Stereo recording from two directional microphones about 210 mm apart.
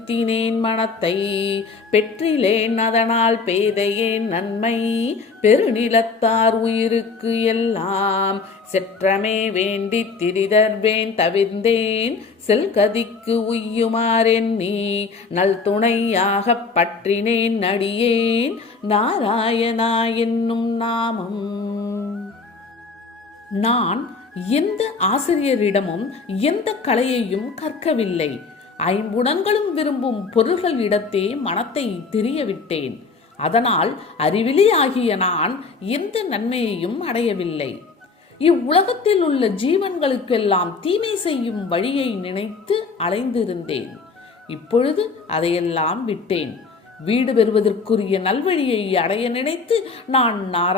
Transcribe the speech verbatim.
தினேன் மனத்தை பெற்றிலேன் அதனால் பேதையேன் நன்மை பெருநிலத்தார் உயிருக்கு எல்லாம் செற்றமே வேண்டி திரிதர்வேன் தவிர்ந்தேன் செல்கதிக்கு உய்யுமாறெண்ணி நல் துணையாகப் பற்றினேன் நடியேன் நாராயணா என்னும் நாமம். நான் எந்த ஆசிரியரிடமும் எந்த கலையையும் கற்கவில்லை. ஐம்புலன்களும் விரும்பும் பொருள்கள் இடத்தே மனத்தை திரியவிட்டேன். அதனால் அறிவிலி ஆகிய நான் எந்த நன்மையையும் அடையவில்லை. இவ்வுலகத்தில் உள்ள ஜீவன்களுக்கெல்லாம் தீமை செய்யும் வழியை நினைத்து அலைந்திருந்தேன். இப்பொழுது அதையெல்லாம் விட்டேன். வீடு பெறுவதற்குரிய நல்வழியை அடைய நினைத்து நான் நாராயண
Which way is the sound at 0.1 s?
30° left (ahead or behind).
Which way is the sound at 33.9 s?
25° left (ahead or behind).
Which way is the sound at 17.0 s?
30° left (ahead or behind).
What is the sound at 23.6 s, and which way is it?
Music, 30° left (ahead or behind).